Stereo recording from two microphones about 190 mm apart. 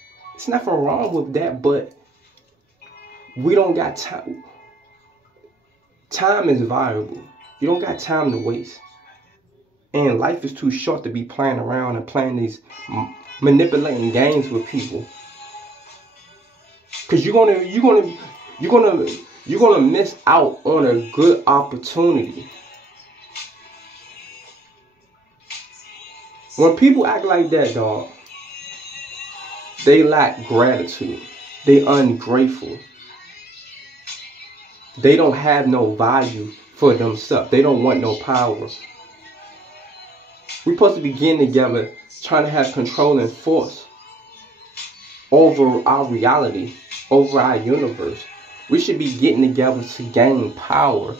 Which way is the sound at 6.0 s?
15° right (ahead or behind).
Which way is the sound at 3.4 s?
15° right (ahead or behind).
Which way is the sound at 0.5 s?
15° right (ahead or behind).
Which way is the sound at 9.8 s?
10° right (ahead or behind).